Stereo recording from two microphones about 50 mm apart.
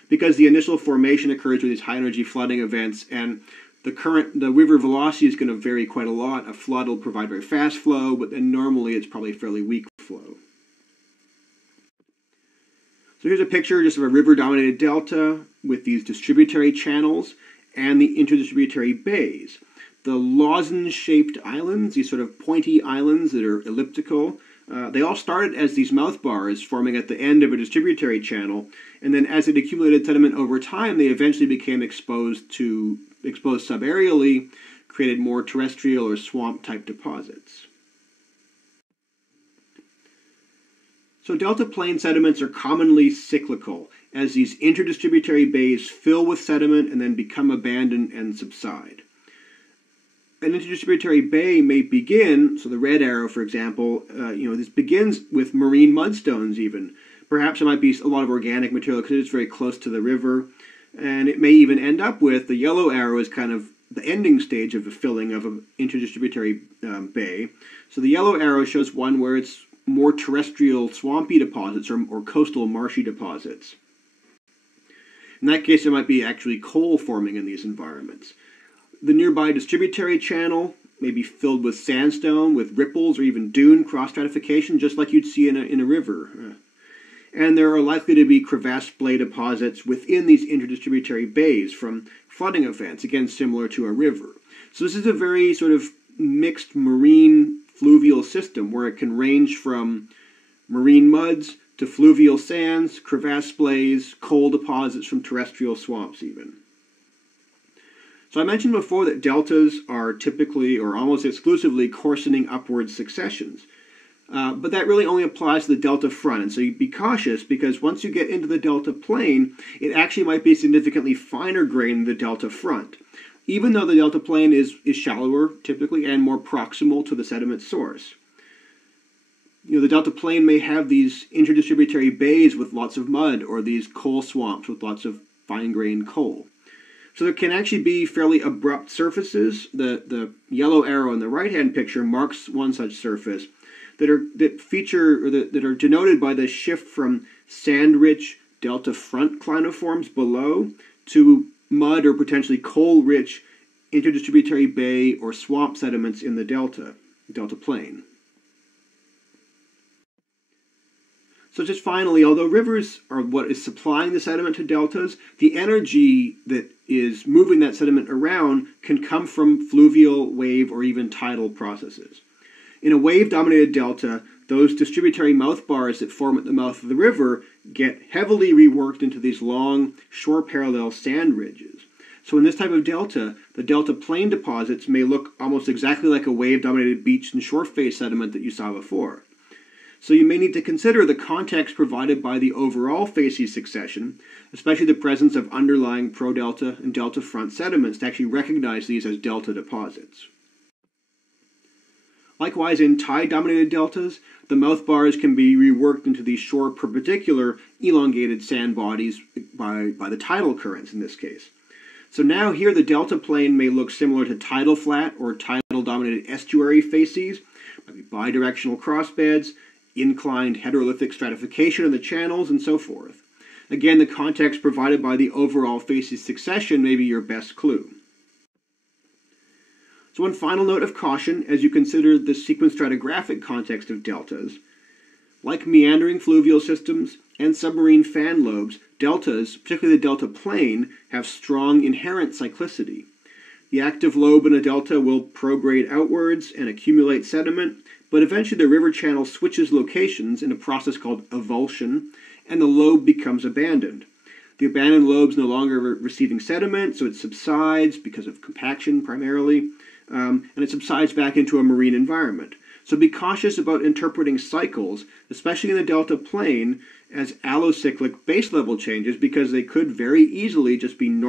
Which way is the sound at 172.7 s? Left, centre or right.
Centre.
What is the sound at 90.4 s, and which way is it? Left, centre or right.
Speech, centre.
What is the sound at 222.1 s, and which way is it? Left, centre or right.
Speech, left.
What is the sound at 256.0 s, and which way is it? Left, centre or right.
Speech, centre.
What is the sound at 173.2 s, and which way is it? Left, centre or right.
Speech, centre.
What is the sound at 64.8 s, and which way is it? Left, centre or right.
Speech, centre.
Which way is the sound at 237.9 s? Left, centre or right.
Centre.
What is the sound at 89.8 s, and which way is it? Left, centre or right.
Speech, centre.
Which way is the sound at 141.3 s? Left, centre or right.
Left.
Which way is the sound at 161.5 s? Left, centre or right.
Centre.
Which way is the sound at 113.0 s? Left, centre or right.
Centre.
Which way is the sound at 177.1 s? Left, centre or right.
Centre.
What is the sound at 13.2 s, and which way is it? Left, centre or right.
Speech, centre.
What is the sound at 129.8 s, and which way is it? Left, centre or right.
Speech, centre.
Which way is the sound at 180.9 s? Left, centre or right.
Centre.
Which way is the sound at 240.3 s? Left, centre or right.
Centre.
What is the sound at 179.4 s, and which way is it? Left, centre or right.
Speech, centre.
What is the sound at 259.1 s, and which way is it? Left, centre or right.
A man's voice, left.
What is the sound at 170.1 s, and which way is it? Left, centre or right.
Speech, centre.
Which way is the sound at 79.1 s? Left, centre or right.
Centre.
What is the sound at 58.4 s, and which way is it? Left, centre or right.
Speech, centre.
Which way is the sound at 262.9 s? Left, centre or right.
Centre.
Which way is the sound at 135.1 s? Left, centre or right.
Centre.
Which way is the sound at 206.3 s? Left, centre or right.
Centre.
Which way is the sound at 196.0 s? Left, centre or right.
Centre.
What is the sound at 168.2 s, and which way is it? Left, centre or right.
Speech, centre.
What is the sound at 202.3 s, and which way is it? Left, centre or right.
Speech, centre.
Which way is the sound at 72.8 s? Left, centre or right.
Centre.